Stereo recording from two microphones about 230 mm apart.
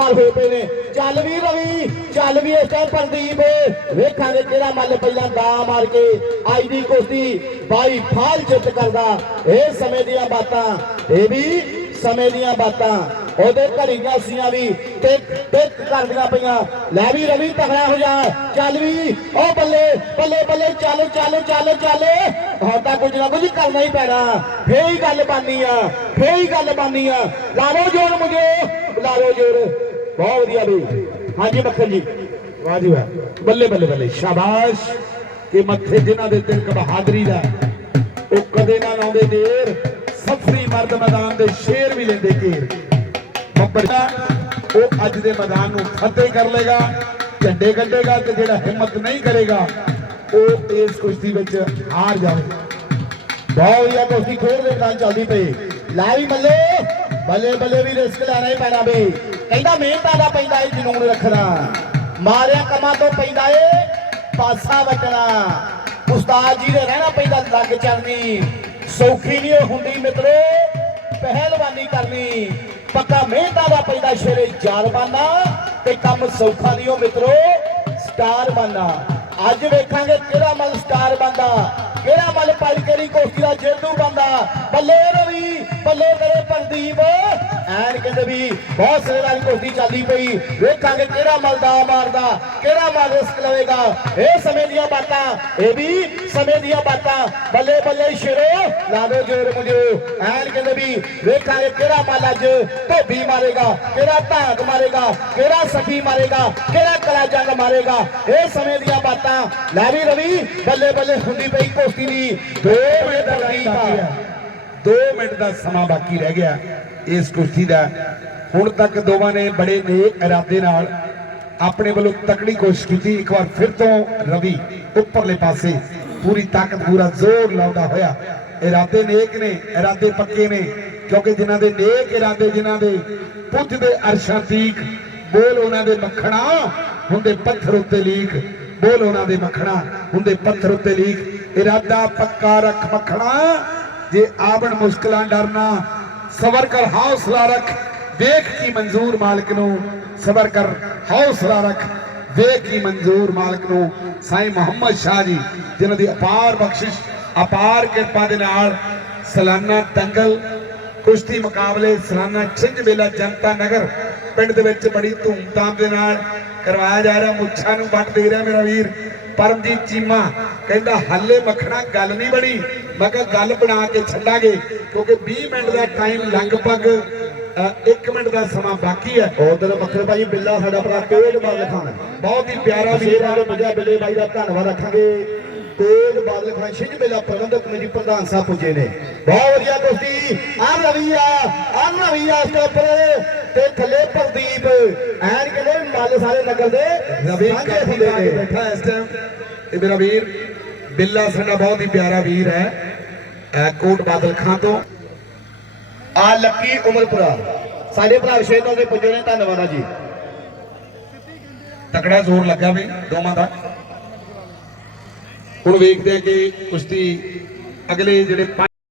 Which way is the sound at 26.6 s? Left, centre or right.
Right.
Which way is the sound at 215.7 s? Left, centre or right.
Left.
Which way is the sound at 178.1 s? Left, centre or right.
Right.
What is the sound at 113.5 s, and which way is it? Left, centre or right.
A man's voice, right.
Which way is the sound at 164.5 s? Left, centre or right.
Right.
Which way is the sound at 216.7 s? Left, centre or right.
Left.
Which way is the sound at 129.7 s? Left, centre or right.
Right.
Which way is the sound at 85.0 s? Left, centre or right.
Right.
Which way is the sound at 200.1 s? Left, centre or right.
Right.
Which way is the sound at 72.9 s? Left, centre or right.
Right.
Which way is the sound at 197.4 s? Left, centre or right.
Right.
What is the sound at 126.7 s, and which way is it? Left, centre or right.
A man's voice, right.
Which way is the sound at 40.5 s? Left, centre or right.
Right.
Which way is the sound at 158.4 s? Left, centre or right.
Right.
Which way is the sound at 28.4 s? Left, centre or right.
Centre.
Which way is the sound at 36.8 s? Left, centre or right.
Right.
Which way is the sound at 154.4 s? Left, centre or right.
Right.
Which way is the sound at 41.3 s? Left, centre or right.
Right.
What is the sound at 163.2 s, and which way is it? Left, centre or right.
A man's voice, centre.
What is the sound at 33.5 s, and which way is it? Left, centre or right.
A man's voice, right.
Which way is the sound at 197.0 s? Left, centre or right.
Right.